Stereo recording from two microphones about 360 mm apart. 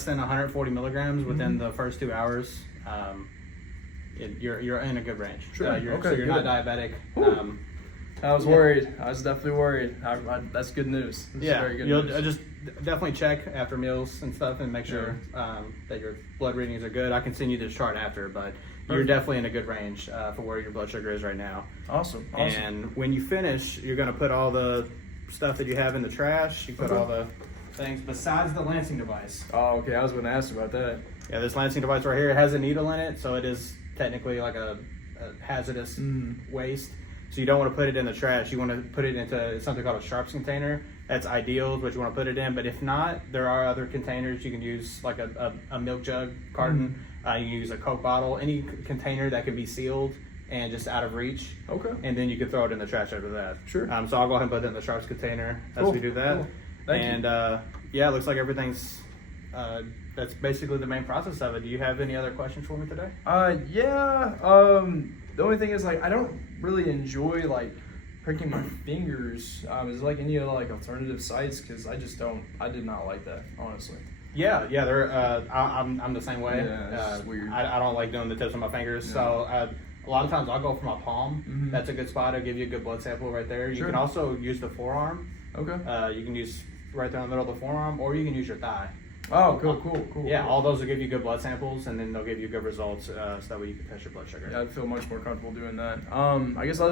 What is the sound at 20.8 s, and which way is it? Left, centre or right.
Speech, centre.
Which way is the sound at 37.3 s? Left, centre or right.
Centre.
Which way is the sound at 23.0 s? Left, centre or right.
Centre.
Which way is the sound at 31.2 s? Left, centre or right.
Centre.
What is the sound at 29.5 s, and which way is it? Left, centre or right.
Speech, left.